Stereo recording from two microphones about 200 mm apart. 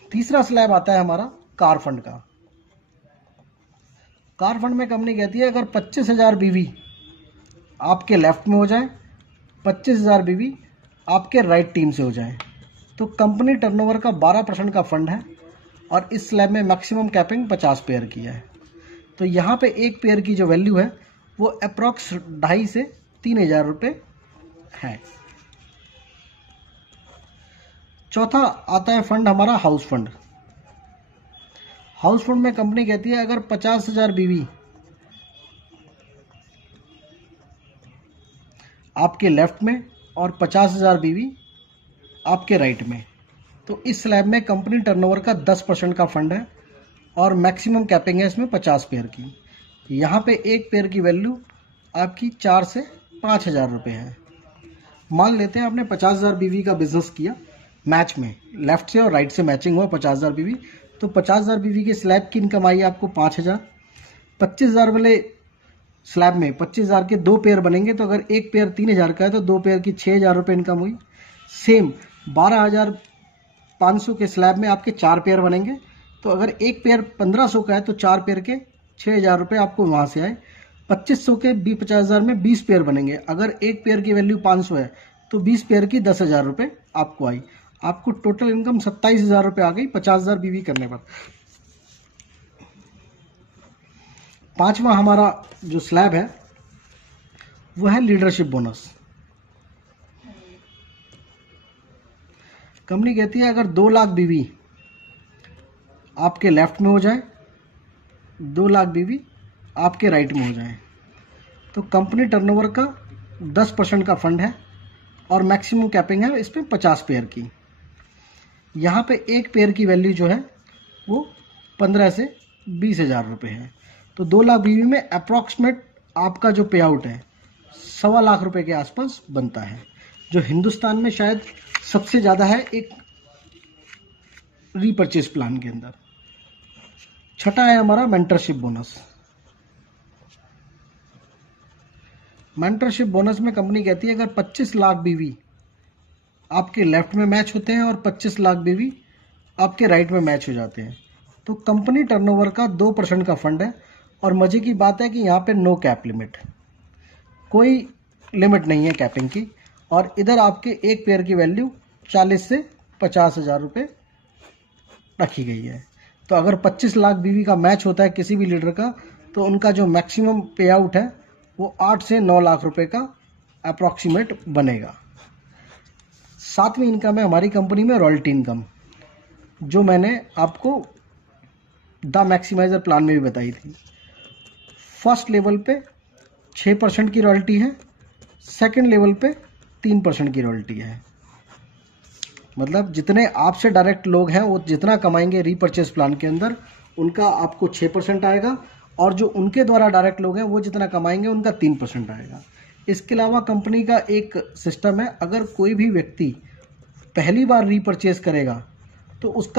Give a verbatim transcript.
तीसरा स्लैब आता है हमारा कार फंड का। कार फंड में कंपनी कहती है अगर पच्चीस हजार बीवी आपके लेफ्ट में हो जाए, पच्चीस हजार बीवी आपके राइट टीम से हो जाए, तो कंपनी टर्नओवर का बारह परसेंट का फंड है और इस स्लैब में मैक्सिमम कैपिंग पचास पेयर की है। तो यहाँ पे एक पेयर की जो वैल्यू है वो अप्रॉक्स ढाई से तीन हजार रुपये है। चौथा आता है फंड हमारा हाउस फंड। हाउस फंड में कंपनी कहती है अगर पचास हजार बीवी आपके लेफ्ट में और पचास हजार बीवी आपके राइट में, तो इस स्लैब में कंपनी टर्नओवर का दस परसेंट का फंड है और मैक्सिमम कैपिंग है इसमें पचास पेयर की। यहाँ पे एक पेयर की वैल्यू आपकी चार से पाँच हजार रुपये है। मान लेते हैं आपने पचास हजार बीवी का बिजनेस किया मैच में, लेफ्ट से और राइट से मैचिंग हुआ पचास हजार बीवी, तो पचास हजार बीवी के स्लैब की इनकम आई आपको पाँच हजार। पच्चीस हजार वाले स्लैब में पच्चीस हजार के दो पेयर बनेंगे, तो अगर एक पेयर तीन हजार का है तो दो पेयर की छः हजार रुपये इनकम हुई। सेम बारह हजार पाँच सौ के स्लैब में आपके चार पेयर बनेंगे, तो अगर एक पेयर पंद्रह सौ का है तो चार पेयर के छः हजार रुपये आपको वहाँ से आए। पच्चीस सौ के बी पचास हजार में बीस पेयर बनेंगे, अगर एक पेयर की वैल्यू पाँच सौ है तो बीस पेयर की दस हजार रुपये आपको आई। आपको टोटल इनकम सत्ताईस हजार रुपये आ गई पचास हजार बीवी करने पर। पांचवा हमारा जो स्लैब है वो है लीडरशिप बोनस। कंपनी कहती है अगर दो लाख बीवी आपके लेफ्ट में हो जाए, दो लाख बीवी आपके राइट में हो जाए, तो कंपनी टर्नओवर का दस परसेंट का फंड है और मैक्सिमम कैपिंग है इसमें पचास पेयर की। यहाँ पे एक पेयर की वैल्यू जो है वो पंद्रह से बीस हजार रुपये है। तो दो लाख बीवी में अप्रॉक्सीमेट आपका जो पे आउट है सवा लाख रुपए के आसपास बनता है, जो हिंदुस्तान में शायद सबसे ज़्यादा है एक रीपर्चेज प्लान के अंदर। छठा है हमारा मेंटरशिप बोनस। मेंटरशिप बोनस में कंपनी कहती है अगर पच्चीस लाख बीवी आपके लेफ्ट में मैच होते हैं और पच्चीस लाख बीवी आपके राइट में मैच हो जाते हैं, तो कंपनी टर्नओवर का दो परसेंट का फंड है। और मजे की बात है कि यहाँ पे नो कैप लिमिट, कोई लिमिट नहीं है कैपिंग की, और इधर आपके एक पेयर की वैल्यू चालीस से पचास हजार रुपये रखी गई है। तो अगर पच्चीस लाख बीवी का मैच होता है किसी भी लीडर का, तो उनका जो मैक्सिमम पे आउट है वो आठ से नौ लाख रुपए का अप्रॉक्सीमेट बनेगा। सातवीं इनकम है हमारी कंपनी में रॉयल्टी इनकम, जो मैंने आपको द मैक्सिमाइजर प्लान में भी बताई थी। फर्स्ट लेवल पे छः परसेंट की रॉयल्टी है, सेकंड लेवल पे तीन परसेंट की रॉयल्टी है। मतलब जितने आपसे डायरेक्ट लोग हैं वो जितना कमाएंगे रीपर्चेज प्लान के अंदर, उनका आपको छः परसेंट आएगा, और जो उनके द्वारा डायरेक्ट लोग हैं वो जितना कमाएंगे उनका तीन परसेंट आएगा। इसके अलावा कंपनी का एक सिस्टम है, अगर कोई भी व्यक्ति पहली बार रीपर्चेज करेगा तो उसका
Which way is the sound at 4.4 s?
55° right (ahead or behind).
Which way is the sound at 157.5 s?
55° right (ahead or behind).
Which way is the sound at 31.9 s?
55° right (ahead or behind).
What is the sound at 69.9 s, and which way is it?
Speech, 55° right (ahead or behind).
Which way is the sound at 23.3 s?
50° right (ahead or behind).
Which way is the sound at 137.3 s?
55° right (ahead or behind).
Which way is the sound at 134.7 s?
55° right (ahead or behind).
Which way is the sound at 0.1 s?
55° right (ahead or behind).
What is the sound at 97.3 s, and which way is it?
Speech, 55° right (ahead or behind).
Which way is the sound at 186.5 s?
55° right (ahead or behind).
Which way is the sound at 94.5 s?
55° right (ahead or behind).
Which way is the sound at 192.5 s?
55° right (ahead or behind).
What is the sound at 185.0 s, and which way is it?
Speech, 55° right (ahead or behind).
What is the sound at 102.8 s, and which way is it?
Speech, 55° right (ahead or behind).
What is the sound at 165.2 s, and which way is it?
Speech, 55° right (ahead or behind).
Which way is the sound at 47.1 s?
50° right (ahead or behind).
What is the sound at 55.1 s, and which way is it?
A man's voice, 50° right (ahead or behind).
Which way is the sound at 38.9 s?
45° right (ahead or behind).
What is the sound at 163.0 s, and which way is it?
Speech, 50° right (ahead or behind).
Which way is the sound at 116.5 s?
50° right (ahead or behind).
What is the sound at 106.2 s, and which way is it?
Speech, 55° right (ahead or behind).